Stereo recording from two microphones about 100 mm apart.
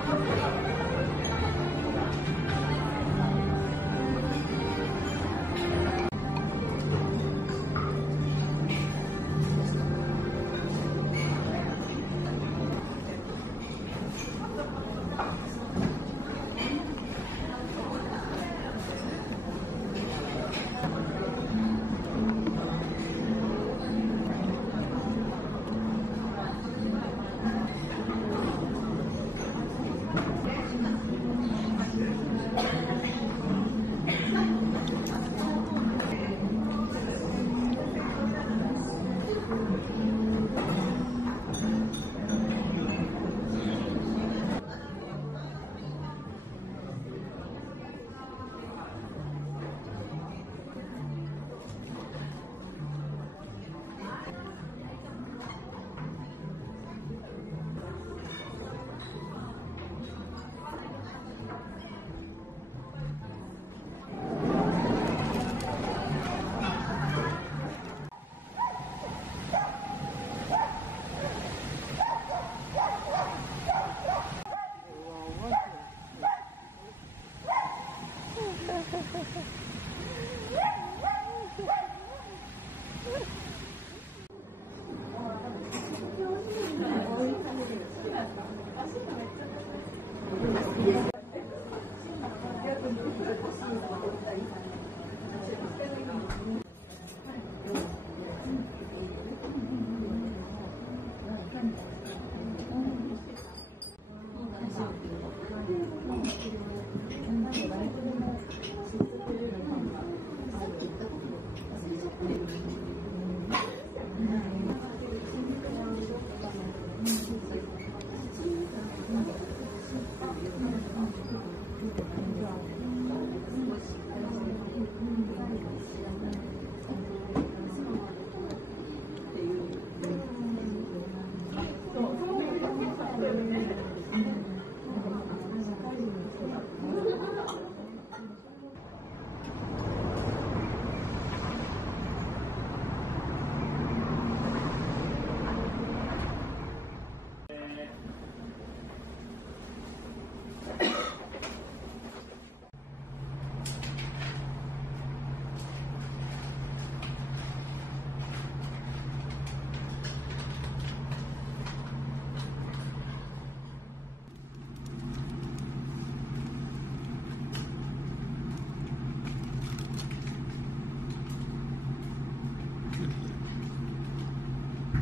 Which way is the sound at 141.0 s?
25° left (ahead or behind).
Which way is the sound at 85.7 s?
20° right (ahead or behind).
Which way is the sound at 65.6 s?
20° left (ahead or behind).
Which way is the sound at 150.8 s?
20° left (ahead or behind).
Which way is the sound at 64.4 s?
20° right (ahead or behind).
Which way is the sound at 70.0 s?
15° right (ahead or behind).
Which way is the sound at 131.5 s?
20° right (ahead or behind).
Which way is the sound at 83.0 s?
20° right (ahead or behind).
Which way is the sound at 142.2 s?
25° left (ahead or behind).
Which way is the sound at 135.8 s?
25° right (ahead or behind).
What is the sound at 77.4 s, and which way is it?
Bow-wow, 25° right (ahead or behind).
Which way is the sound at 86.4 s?
20° right (ahead or behind).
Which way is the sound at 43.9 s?
25° left (ahead or behind).